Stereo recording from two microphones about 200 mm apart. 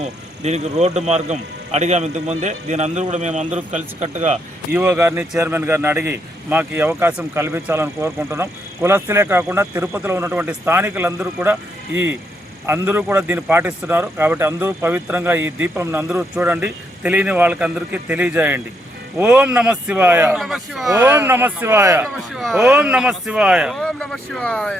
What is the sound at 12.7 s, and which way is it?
Speech, 10° right (ahead or behind).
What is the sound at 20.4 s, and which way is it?
Speech, centre (ahead or behind).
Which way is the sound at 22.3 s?
Centre (ahead or behind).